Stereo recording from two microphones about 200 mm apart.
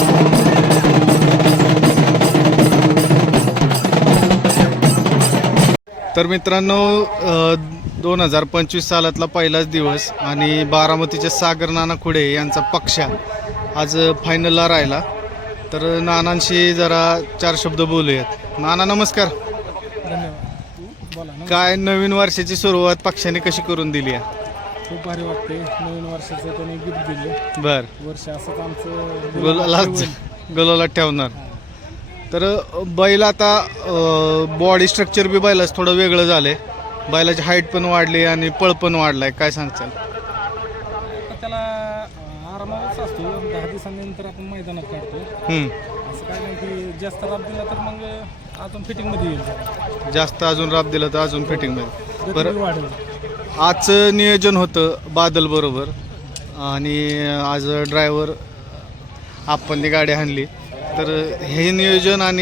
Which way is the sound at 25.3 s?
50° left (ahead or behind).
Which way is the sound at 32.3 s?
5° right (ahead or behind).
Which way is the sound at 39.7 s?
50° left (ahead or behind).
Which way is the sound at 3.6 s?
45° right (ahead or behind).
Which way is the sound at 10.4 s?
5° right (ahead or behind).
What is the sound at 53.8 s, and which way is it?
A man's voice, 10° right (ahead or behind).